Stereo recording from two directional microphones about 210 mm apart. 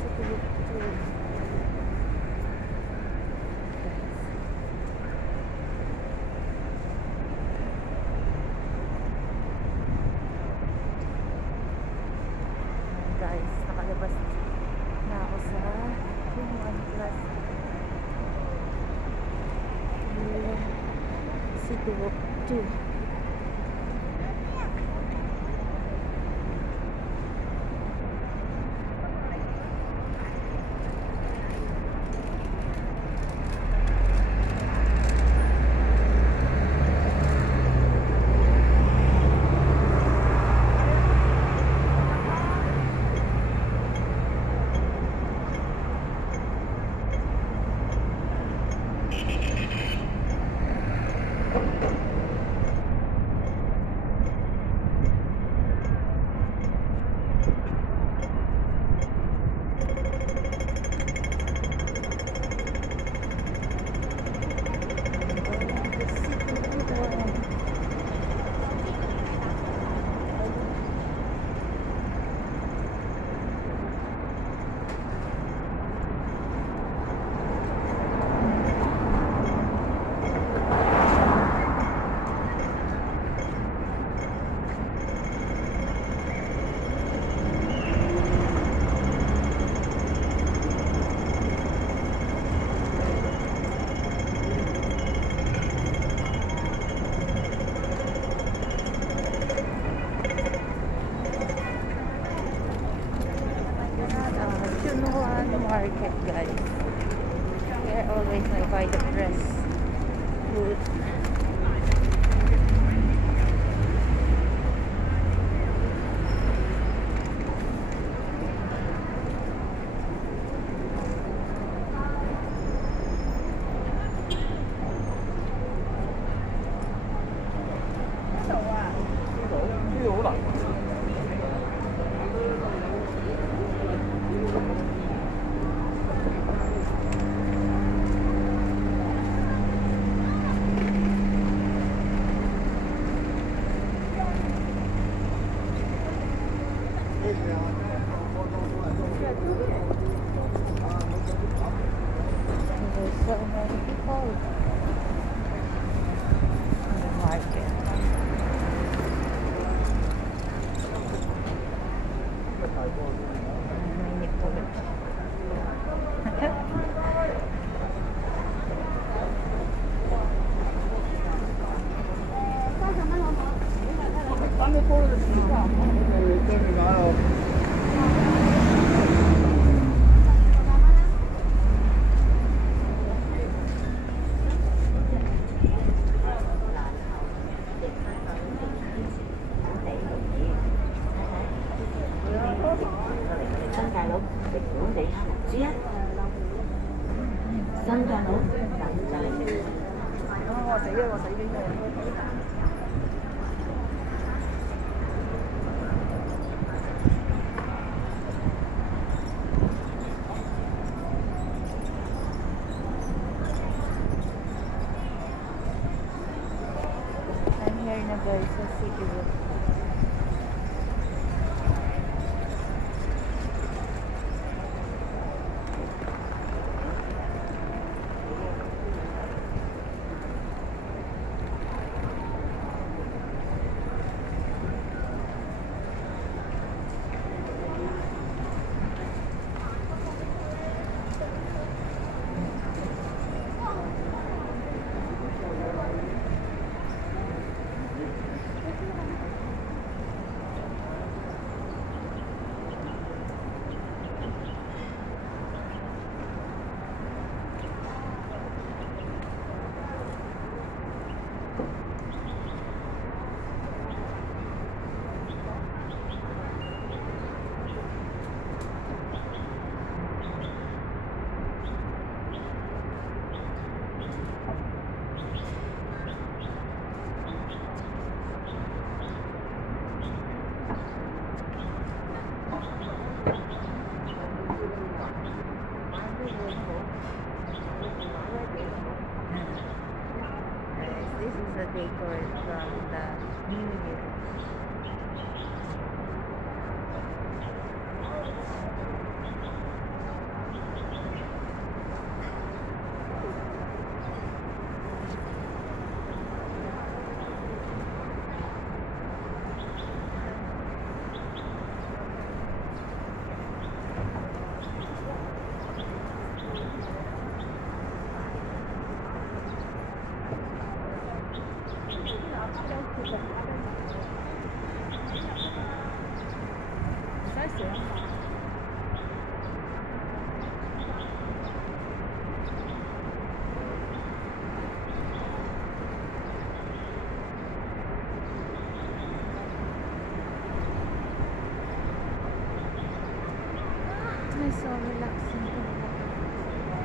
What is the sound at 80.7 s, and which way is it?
Vehicle, 25° left (ahead or behind).